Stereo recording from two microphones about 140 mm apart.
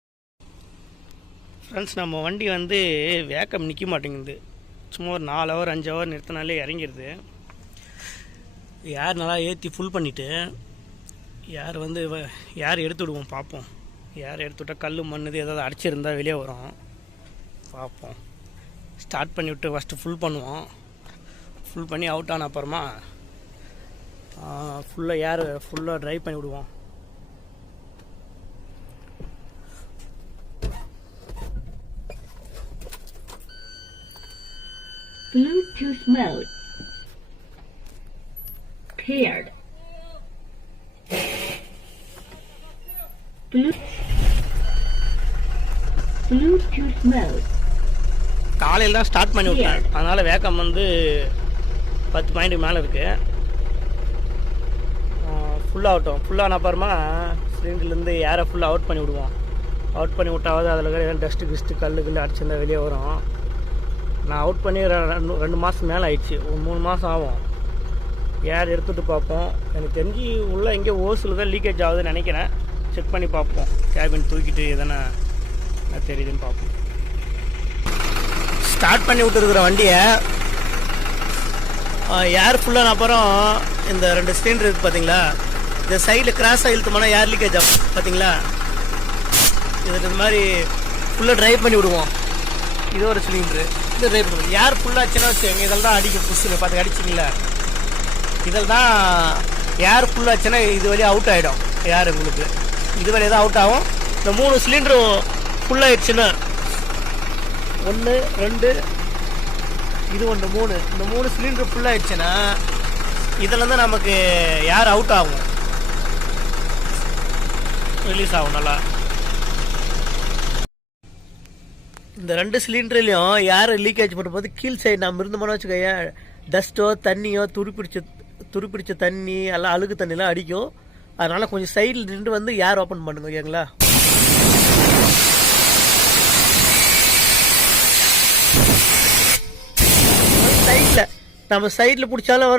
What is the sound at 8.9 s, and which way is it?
Speech, 10° left (ahead or behind).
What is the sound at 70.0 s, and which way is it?
Speech, 35° right (ahead or behind).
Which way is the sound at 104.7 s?
Centre (ahead or behind).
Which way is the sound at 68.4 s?
15° right (ahead or behind).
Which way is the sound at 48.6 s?
20° left (ahead or behind).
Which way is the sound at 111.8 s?
Centre (ahead or behind).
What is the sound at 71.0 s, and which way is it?
Speech, 20° right (ahead or behind).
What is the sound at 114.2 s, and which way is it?
Speech, centre (ahead or behind).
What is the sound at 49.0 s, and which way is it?
A man's voice, 5° left (ahead or behind).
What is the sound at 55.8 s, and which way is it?
Speech, 10° right (ahead or behind).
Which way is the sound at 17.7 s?
Centre (ahead or behind).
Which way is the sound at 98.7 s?
10° left (ahead or behind).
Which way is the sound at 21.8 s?
Centre (ahead or behind).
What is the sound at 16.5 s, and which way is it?
A man's voice, 10° right (ahead or behind).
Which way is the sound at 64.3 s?
20° right (ahead or behind).